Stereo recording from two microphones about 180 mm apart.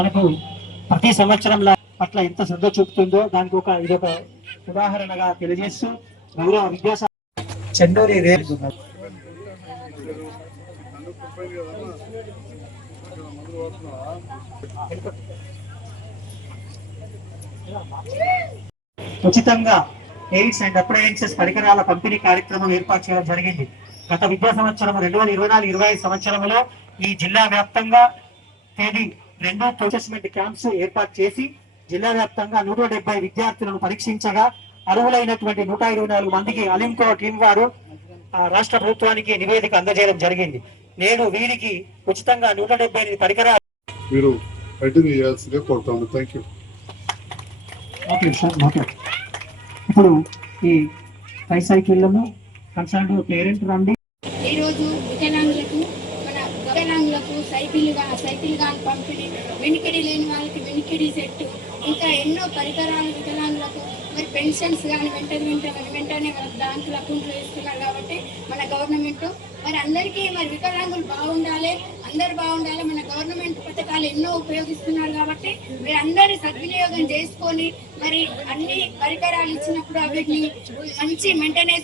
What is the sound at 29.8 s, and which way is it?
A man's voice, 30° right (ahead or behind).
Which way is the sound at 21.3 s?
30° right (ahead or behind).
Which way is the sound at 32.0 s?
45° right (ahead or behind).